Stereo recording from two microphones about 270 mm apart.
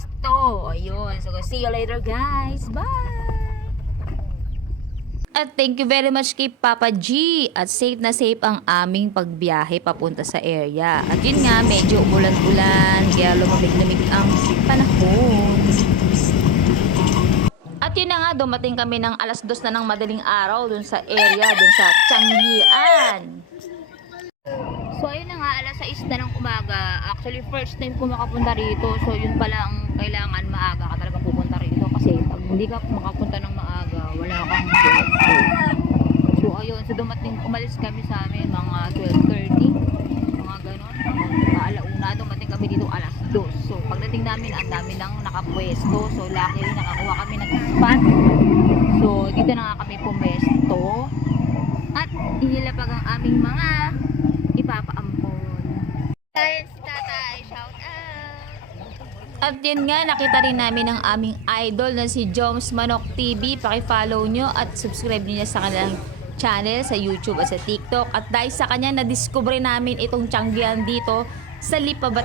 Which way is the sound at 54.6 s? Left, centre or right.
Centre.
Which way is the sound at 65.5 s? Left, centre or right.
Right.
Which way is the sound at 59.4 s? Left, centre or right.
Right.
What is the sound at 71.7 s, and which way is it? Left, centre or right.
A woman's voice, right.